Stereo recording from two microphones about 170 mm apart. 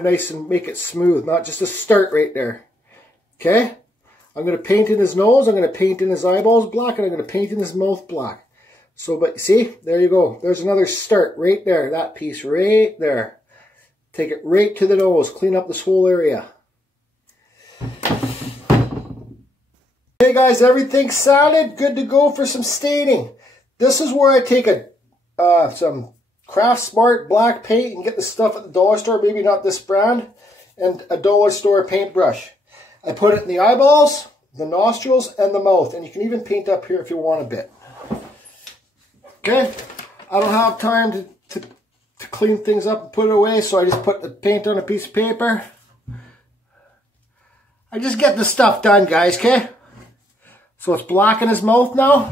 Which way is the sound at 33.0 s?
20° right (ahead or behind).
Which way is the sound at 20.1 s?
10° left (ahead or behind).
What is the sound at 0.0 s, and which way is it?
Speech, 10° left (ahead or behind).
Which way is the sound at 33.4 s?
5° left (ahead or behind).